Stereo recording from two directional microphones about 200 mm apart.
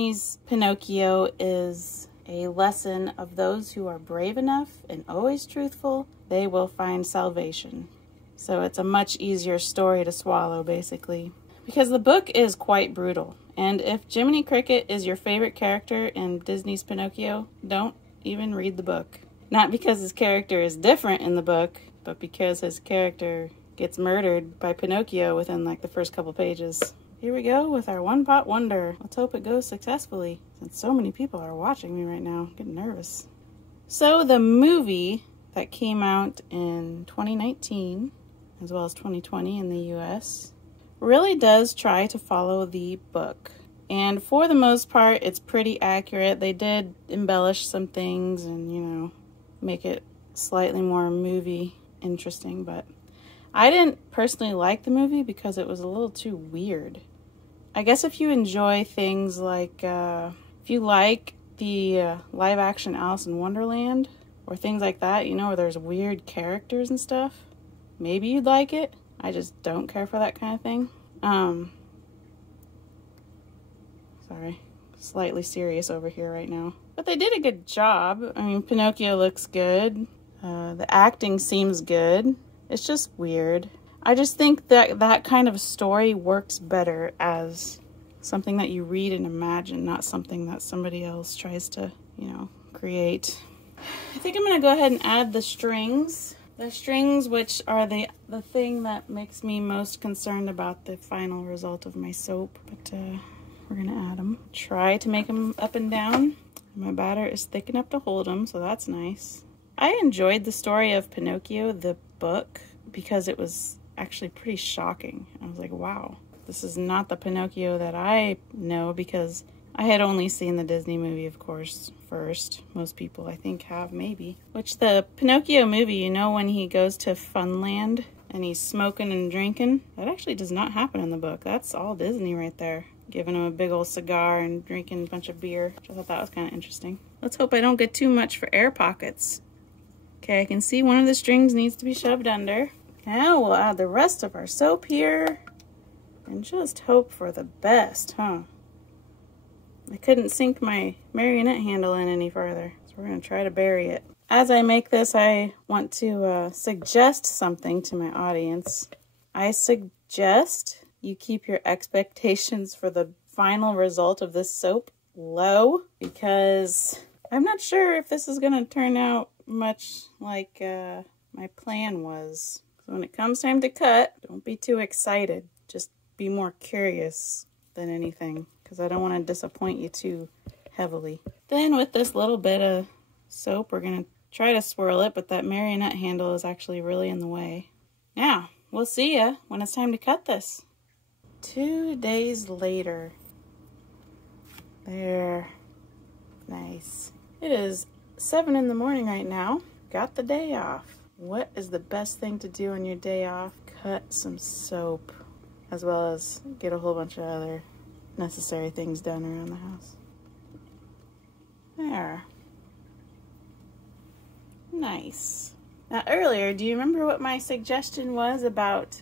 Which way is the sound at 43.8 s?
30° left (ahead or behind).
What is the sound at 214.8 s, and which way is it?
A woman's voice, 25° left (ahead or behind).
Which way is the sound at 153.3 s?
35° left (ahead or behind).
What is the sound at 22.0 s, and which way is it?
Speech, 25° left (ahead or behind).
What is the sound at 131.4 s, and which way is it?
A woman's voice, 40° left (ahead or behind).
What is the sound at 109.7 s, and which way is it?
Speech, 35° left (ahead or behind).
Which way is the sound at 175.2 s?
35° left (ahead or behind).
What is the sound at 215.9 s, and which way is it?
A woman's voice, 15° left (ahead or behind).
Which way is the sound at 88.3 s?
25° left (ahead or behind).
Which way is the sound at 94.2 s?
40° left (ahead or behind).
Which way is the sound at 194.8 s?
15° left (ahead or behind).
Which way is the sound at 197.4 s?
25° left (ahead or behind).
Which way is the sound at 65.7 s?
30° left (ahead or behind).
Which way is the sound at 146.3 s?
35° left (ahead or behind).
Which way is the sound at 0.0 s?
25° left (ahead or behind).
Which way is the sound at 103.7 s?
25° left (ahead or behind).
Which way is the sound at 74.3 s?
30° left (ahead or behind).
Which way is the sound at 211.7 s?
20° left (ahead or behind).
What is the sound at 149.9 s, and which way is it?
A woman's voice, 35° left (ahead or behind).